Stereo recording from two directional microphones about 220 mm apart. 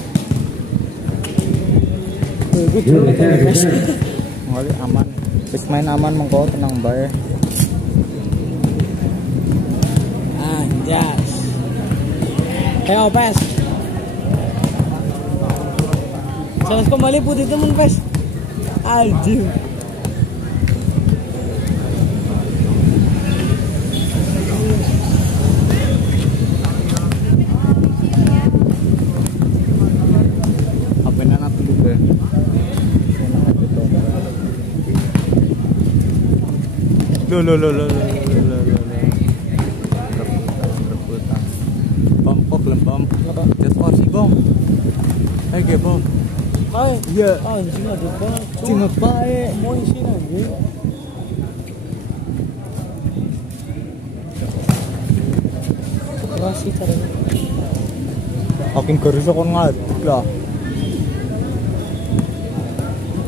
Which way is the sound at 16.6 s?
30° left (ahead or behind).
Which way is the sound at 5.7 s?
15° right (ahead or behind).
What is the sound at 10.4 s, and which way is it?
Vehicle, 25° left (ahead or behind).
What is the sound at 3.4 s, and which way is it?
A man's voice, 25° left (ahead or behind).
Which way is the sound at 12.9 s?
30° left (ahead or behind).